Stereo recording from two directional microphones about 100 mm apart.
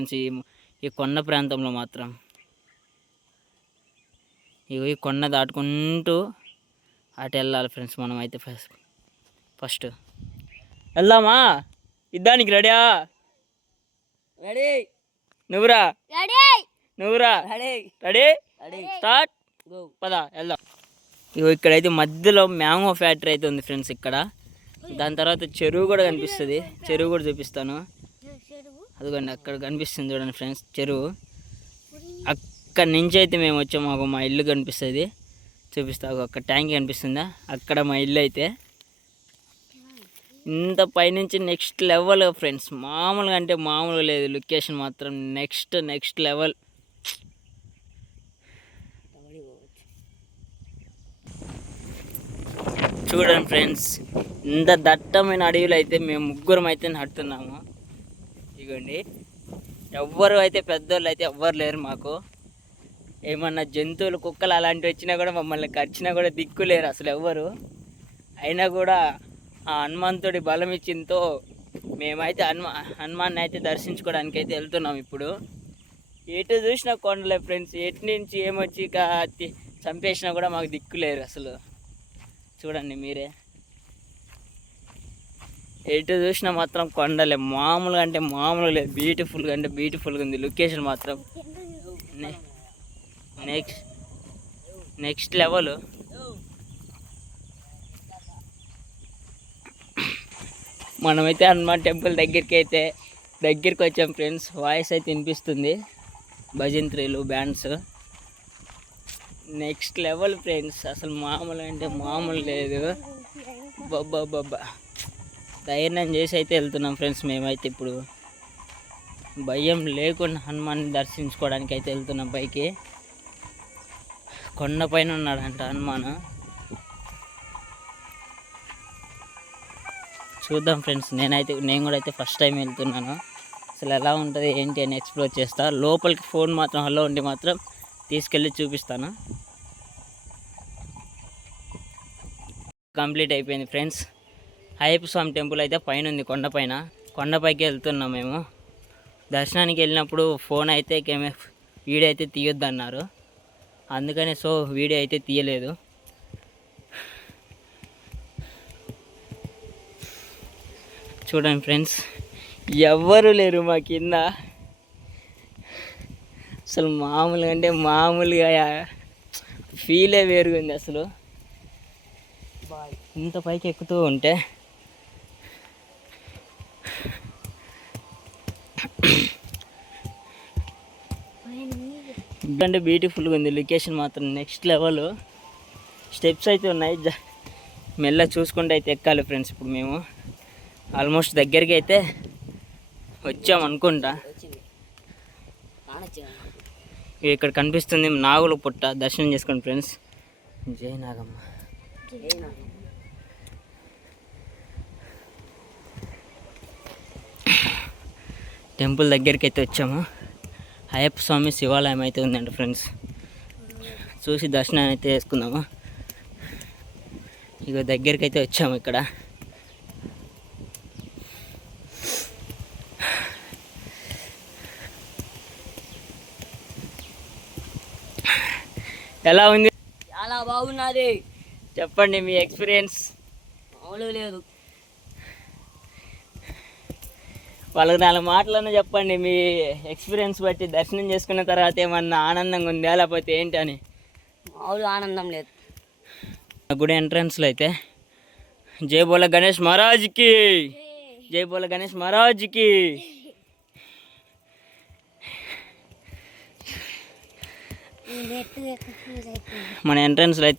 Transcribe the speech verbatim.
ఈ కొండ ప్రాంతంలో మాత్రం ఇవి ఈ కొండ దాటుకుంటూ అటు వెళ్ళాలి ఫ్రెండ్స్. మనం అయితే ఫస్ట్ ఫస్ట్ వెళ్దామా? ఇద్దానికి రెడీయా? రెడీ. నువ్వురా? రెడీ. నువ్వురా? రెడీ. Ready start. పద వెళ్దాం. ఇగో ఇక్కడైతే మధ్యలో మ్యాంగో ఫ్యాక్టరీ అయితే ఉంది ఫ్రెండ్స్ ఇక్కడ. దాని తర్వాత చెరువు కూడా కనిపిస్తుంది. చెరువు కూడా చూపిస్తాను. అదిగోండి అక్కడ కనిపిస్తుంది చూడండి ఫ్రెండ్స్ చెరువు. అక్కడి నుంచి అయితే మేము వచ్చాము. మాకు మా ఇల్లు కనిపిస్తుంది, చూపిస్తా. ఒక ట్యాంక్ కనిపిస్తుందా, అక్కడ మా ఇల్లు అయితే. ఇంత పైనుంచి నెక్స్ట్ లెవెల్ ఫ్రెండ్స్. మామూలుగా అంటే మామూలుగా లేదు, లొకేషన్ మాత్రం నెక్స్ట్ నెక్స్ట్ లెవెల్. చూడండి ఫ్రెండ్స్, ఇంత దట్టమైన అడవిలో అయితే మేము ముగ్గురం అయితే నడుతున్నాము. ఇదిగోండి, ఎవ్వరు అయితే పెద్దోళ్ళు అయితే ఎవ్వరు లేరు మాకు. ఏమన్నా జంతువులు కుక్కలు అలాంటివి వచ్చినా కూడా మమ్మల్ని కరిచినా కూడా దిక్కు లేరు అసలు ఎవ్వరు. అయినా కూడా ఆ హనుమంతుడి బలం ఇచ్చింతో మేమైతే హనుమా హనుమాన్ని అయితే దర్శించుకోవడానికి అయితే వెళ్తున్నాం ఇప్పుడు. ఎటు చూసినా కొండలే ఫ్రెండ్స్. ఎటు నుంచి ఏమొచ్చి చంపేసినా కూడా మాకు దిక్కు లేరు అసలు. చూడండి మీరే, ఎటు చూసినా మాత్రం కొండలే. మామూలుగా అంటే మామూలుగా లేదు, బ్యూటిఫుల్గా అంటే బ్యూటిఫుల్గా ఉంది లొకేషన్ మాత్రం. Next next level. మనమైతే హనుమాన్ టెంపుల్ దగ్గరికి అయితే దగ్గరికి వచ్చాం ఫ్రెండ్స్. వాయిస్ అయితే వినిపిస్తుంది, భజంత్రీలు, బ్యాండ్స్. Next level friends. అసలు మామూలు అంటే మామూలు లేదు. బాబా బాబా ధైర్యం చేసి అయితే వెళ్తున్నాం ఫ్రెండ్స్. మేమైతే ఇప్పుడు భయం లేకుండా హనుమాన్ని దర్శించుకోవడానికి అయితే వెళ్తున్నాం పైకి. కొండ పైన ఉన్నాడంట హనుమాన్. చూద్దాం ఫ్రెండ్స్. నేనైతే నేను కూడా అయితే ఫస్ట్ టైం వెళ్తున్నాను. అసలు ఎలా ఉంటుంది ఏంటి అని ఎక్స్ప్లోర్ చేస్తా. లోపలికి ఫోన్ మాత్రం హలో ఉండి మాత్రం తీసుకెళ్ళి చూపిస్తాను. కంప్లీట్ అయిపోయింది ఫ్రెండ్స్. అయ్యప్ప స్వామి టెంపుల్ అయితే పైన ఉంది, కొండపైన. కొండపైకి వెళ్తున్నాం మేము. దర్శనానికి వెళ్ళినప్పుడు ఫోన్ అయితే కెమెరా వీడియో అయితే తీయొద్దు అన్నారు, అందుకని సో వీడియో అయితే తీయలేదు. చూడండి ఫ్రెండ్స్, ఎవ్వరు లేరు మా కింద. అసలు మామూలుగా అంటే మామూలుగా ఫీలే వేరుగా ఉంది అసలు. ఇంత పైకి ఎక్కుతూ ఉంటే అంటే బ్యూటిఫుల్గా ఉంది లొకేషన్ మాత్రం నెక్స్ట్ లెవెల్. స్టెప్స్ అయితే ఉన్నాయి, మెల్ల చూసుకుంటూ అయితే ఎక్కాలి ఫ్రెండ్స్. ఇప్పుడు మేము ఆల్మోస్ట్ దగ్గరికి అయితే వచ్చాం అనుకుంటా. ఇక్కడ కనిపిస్తుంది నాగుల పుట్ట. దర్శనం చేసుకోండి ఫ్రెండ్స్. జై నాగమ్మ. టెంపుల్ దగ్గరికి అయితే వచ్చాము. అయ్యప్ప స్వామి శివాలయం అయితే ఉందండి ఫ్రెండ్స్. చూసి దర్శనం అయితే చేసుకుందాము. ఇక దగ్గరికి అయితే వచ్చాము. ఇక్కడ ఎలా ఉంది? చాలా బాగున్నది. చెప్పండి మీ ఎక్స్పీరియన్స్. మామూలు లేదు. వాళ్ళకి నాలుగు మాటలన్నా చెప్పండి మీ ఎక్స్పీరియన్స్ బట్టి. దర్శనం చేసుకున్న తర్వాత ఏమన్నా ఆనందంగా ఉందా లేకపోతే ఏంటి అని? మామూలు ఆనందం లేదు. గుడి ఎంట్రన్స్లో అయితే జై బోల గణేష్ మహారాజ్కి, జై బోల గణేష్ మహారాజ్కి. మన ఎంట్రన్స్లో అయితే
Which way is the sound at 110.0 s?
20° right (ahead or behind).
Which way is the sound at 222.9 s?
20° left (ahead or behind).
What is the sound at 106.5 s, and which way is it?
Speech, 25° left (ahead or behind).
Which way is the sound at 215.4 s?
20° left (ahead or behind).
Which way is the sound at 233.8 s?
5° right (ahead or behind).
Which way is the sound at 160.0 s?
30° left (ahead or behind).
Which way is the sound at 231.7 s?
10° right (ahead or behind).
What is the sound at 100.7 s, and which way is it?
Speech, 5° right (ahead or behind).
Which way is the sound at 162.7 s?
Centre (ahead or behind).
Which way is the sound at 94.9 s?
10° left (ahead or behind).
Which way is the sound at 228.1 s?
5° left (ahead or behind).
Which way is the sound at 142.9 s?
5° right (ahead or behind).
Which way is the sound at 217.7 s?
Centre (ahead or behind).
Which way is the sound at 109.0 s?
10° left (ahead or behind).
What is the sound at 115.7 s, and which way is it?
Speech, centre (ahead or behind).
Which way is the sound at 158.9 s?
15° left (ahead or behind).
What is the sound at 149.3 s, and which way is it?
A man's voice, 20° left (ahead or behind).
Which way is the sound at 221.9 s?
35° left (ahead or behind).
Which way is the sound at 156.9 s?
15° left (ahead or behind).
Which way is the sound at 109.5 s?
5° right (ahead or behind).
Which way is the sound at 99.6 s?
Centre (ahead or behind).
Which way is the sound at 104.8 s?
35° left (ahead or behind).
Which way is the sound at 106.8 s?
15° left (ahead or behind).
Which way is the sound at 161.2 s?
10° left (ahead or behind).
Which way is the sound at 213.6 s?
20° left (ahead or behind).